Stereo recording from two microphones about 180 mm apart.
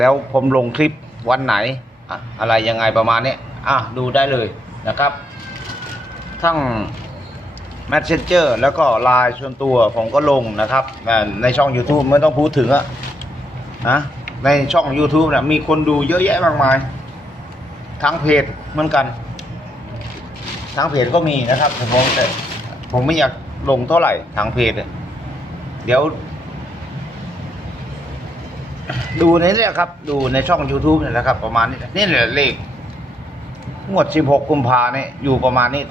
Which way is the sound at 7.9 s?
Centre (ahead or behind).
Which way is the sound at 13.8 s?
15° left (ahead or behind).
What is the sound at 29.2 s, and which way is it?
Speech, 15° right (ahead or behind).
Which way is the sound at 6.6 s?
Centre (ahead or behind).